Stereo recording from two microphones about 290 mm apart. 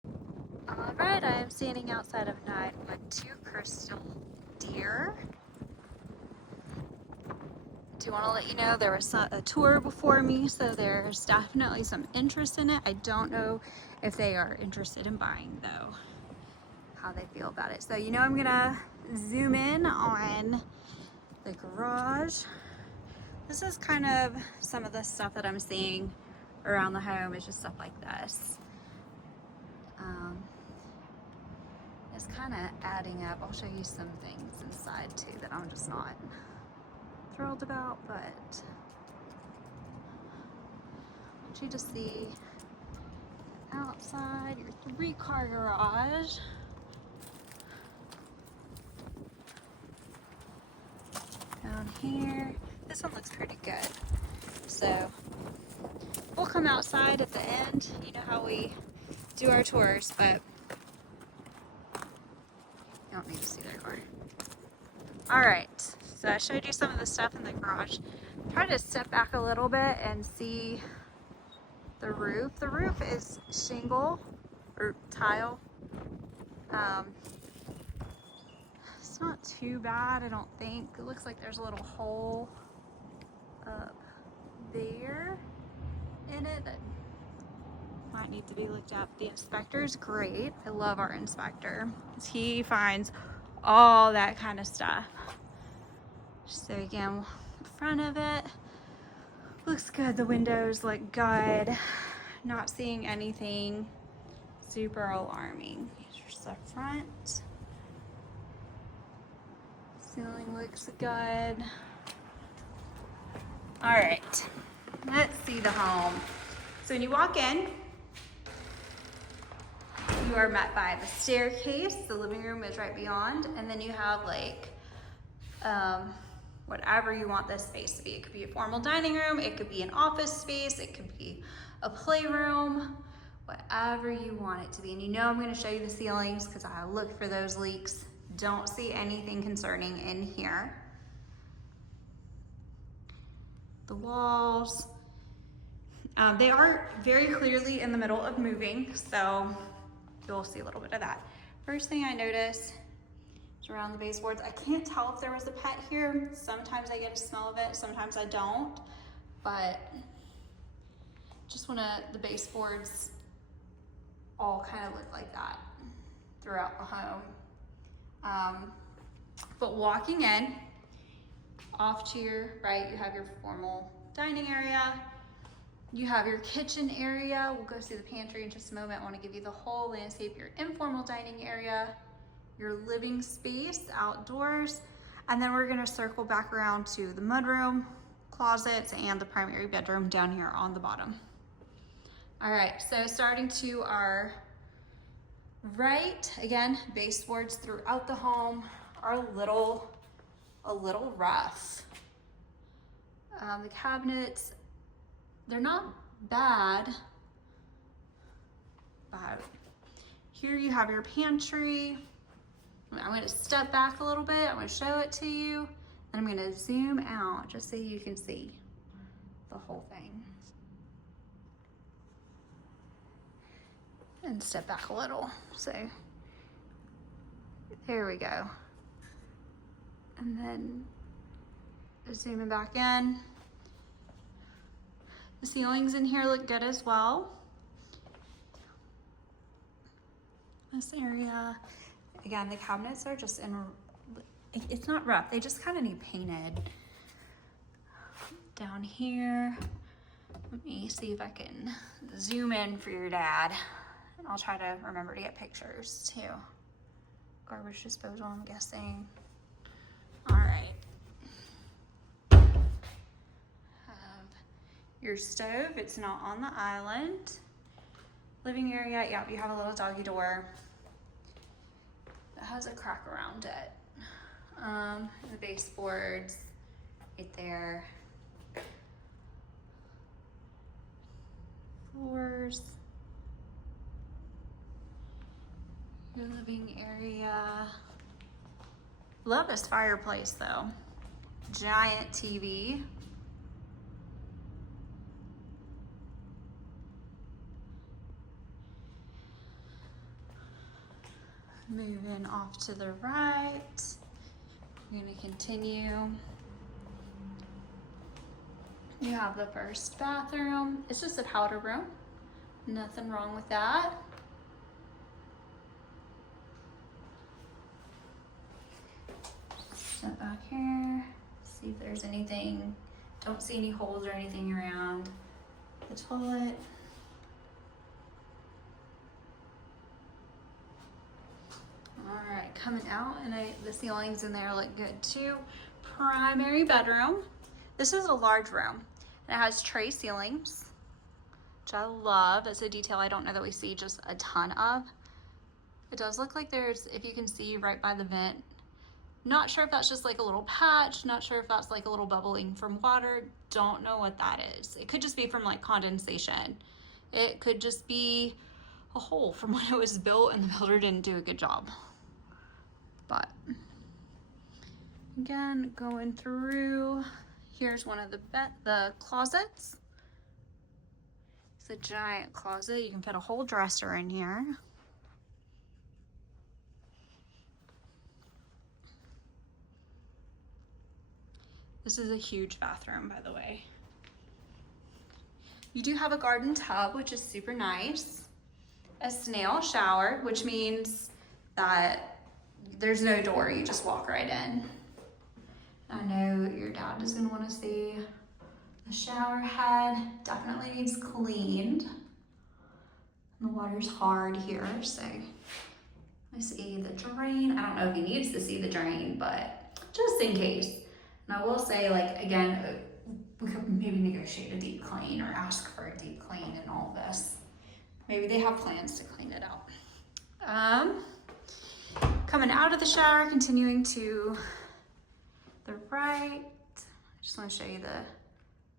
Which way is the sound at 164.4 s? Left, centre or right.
Centre.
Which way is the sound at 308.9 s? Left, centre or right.
Centre.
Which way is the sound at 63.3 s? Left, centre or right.
Centre.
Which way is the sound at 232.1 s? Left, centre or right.
Centre.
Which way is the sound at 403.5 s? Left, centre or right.
Centre.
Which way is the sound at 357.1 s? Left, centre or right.
Centre.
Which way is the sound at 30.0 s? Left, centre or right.
Centre.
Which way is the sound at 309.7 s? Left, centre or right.
Centre.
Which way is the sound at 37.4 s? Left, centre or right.
Centre.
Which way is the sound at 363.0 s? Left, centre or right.
Centre.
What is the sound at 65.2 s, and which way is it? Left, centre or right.
A woman's voice, centre.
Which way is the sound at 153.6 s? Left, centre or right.
Centre.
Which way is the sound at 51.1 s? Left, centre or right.
Centre.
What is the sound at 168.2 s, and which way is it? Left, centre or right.
A woman's voice, centre.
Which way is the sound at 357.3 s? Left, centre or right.
Centre.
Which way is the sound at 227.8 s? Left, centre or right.
Centre.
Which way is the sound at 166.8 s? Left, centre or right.
Centre.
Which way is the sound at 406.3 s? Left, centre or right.
Centre.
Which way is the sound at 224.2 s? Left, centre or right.
Centre.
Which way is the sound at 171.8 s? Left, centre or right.
Centre.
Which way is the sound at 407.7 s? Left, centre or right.
Centre.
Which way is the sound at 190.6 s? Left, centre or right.
Centre.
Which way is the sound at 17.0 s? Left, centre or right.
Centre.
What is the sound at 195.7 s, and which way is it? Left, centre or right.
A woman's voice, centre.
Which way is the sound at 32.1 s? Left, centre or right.
Centre.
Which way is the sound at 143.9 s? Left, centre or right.
Centre.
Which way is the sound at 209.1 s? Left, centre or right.
Centre.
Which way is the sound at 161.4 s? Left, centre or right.
Centre.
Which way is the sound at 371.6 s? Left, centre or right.
Centre.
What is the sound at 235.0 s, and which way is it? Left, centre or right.
A woman's voice, centre.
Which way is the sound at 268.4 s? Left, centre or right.
Centre.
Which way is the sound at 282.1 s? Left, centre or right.
Centre.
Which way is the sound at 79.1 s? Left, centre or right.
Centre.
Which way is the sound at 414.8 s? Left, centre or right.
Centre.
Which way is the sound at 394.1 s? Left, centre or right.
Centre.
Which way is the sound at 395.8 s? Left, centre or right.
Centre.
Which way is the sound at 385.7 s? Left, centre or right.
Centre.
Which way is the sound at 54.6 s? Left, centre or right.
Centre.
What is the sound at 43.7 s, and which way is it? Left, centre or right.
Speech, centre.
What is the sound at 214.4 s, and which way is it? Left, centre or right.
A woman's voice, centre.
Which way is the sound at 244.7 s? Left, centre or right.
Centre.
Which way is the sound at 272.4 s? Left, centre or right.
Centre.